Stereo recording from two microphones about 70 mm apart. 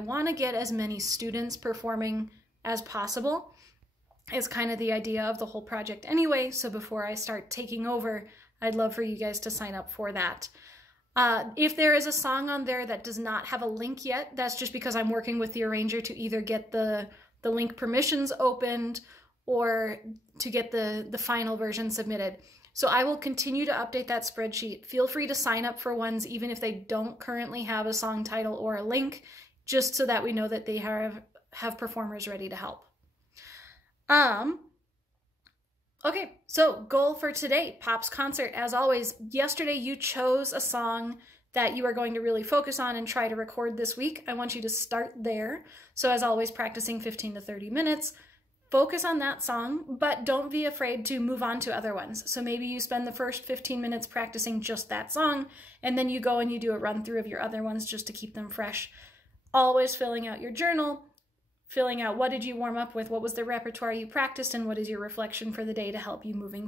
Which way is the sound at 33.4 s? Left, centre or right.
Right.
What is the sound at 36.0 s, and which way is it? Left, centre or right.
A woman's voice, right.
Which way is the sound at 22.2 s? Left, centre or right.
Right.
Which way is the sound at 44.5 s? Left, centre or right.
Right.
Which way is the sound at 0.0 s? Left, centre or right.
Right.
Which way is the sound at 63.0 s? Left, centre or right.
Right.